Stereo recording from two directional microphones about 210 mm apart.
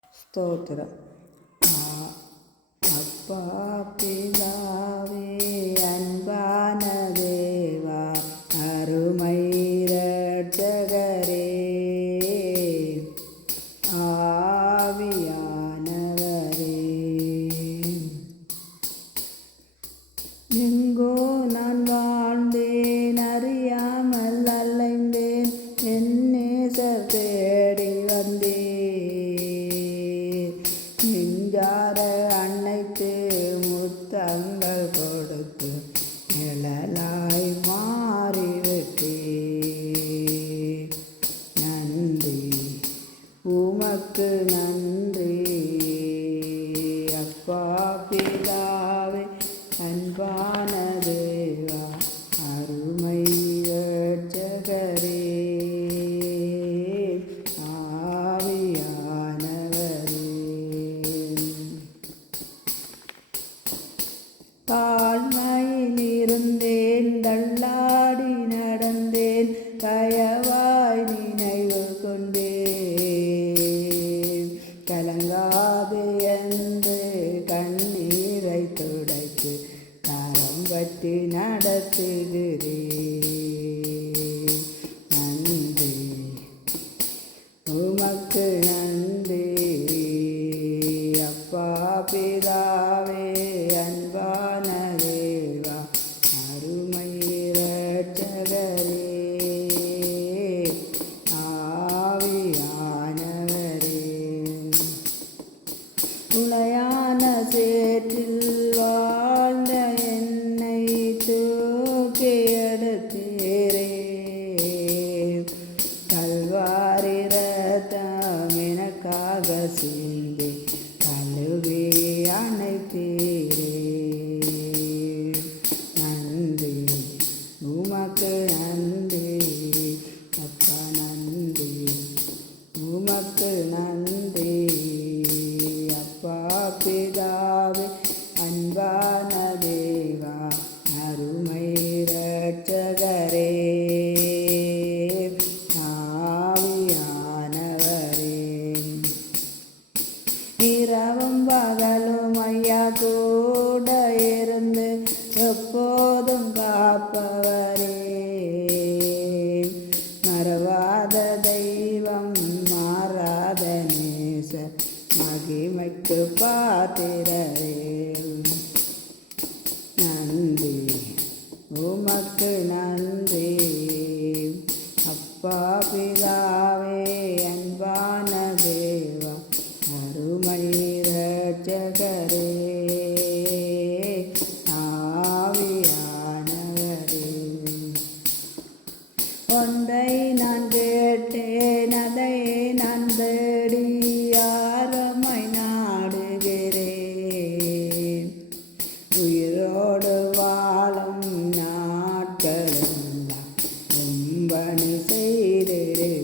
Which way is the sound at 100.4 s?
45° left (ahead or behind).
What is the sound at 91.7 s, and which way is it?
Music, 40° left (ahead or behind).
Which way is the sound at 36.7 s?
40° left (ahead or behind).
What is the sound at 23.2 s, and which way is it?
Music, 40° left (ahead or behind).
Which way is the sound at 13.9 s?
40° left (ahead or behind).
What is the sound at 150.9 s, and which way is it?
Music, 35° left (ahead or behind).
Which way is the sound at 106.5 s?
40° left (ahead or behind).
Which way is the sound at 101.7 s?
40° left (ahead or behind).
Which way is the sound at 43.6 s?
35° left (ahead or behind).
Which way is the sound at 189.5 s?
40° left (ahead or behind).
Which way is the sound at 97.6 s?
40° left (ahead or behind).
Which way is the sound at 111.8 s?
45° left (ahead or behind).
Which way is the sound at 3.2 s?
35° left (ahead or behind).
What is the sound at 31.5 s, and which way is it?
Music, 40° left (ahead or behind).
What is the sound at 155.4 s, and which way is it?
Music, 40° left (ahead or behind).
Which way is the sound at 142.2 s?
40° left (ahead or behind).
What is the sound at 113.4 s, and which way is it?
Music, 40° left (ahead or behind).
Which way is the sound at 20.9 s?
35° left (ahead or behind).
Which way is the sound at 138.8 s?
40° left (ahead or behind).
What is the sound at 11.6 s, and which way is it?
Mantra, 40° left (ahead or behind).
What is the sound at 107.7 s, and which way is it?
Music, 40° left (ahead or behind).